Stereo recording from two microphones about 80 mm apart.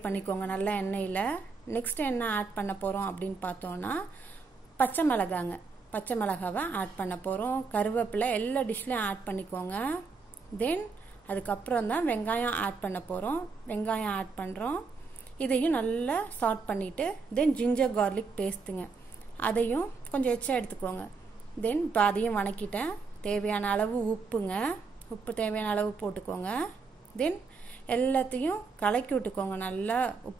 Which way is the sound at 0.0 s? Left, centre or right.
Left.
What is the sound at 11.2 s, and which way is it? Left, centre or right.
A woman's voice, centre.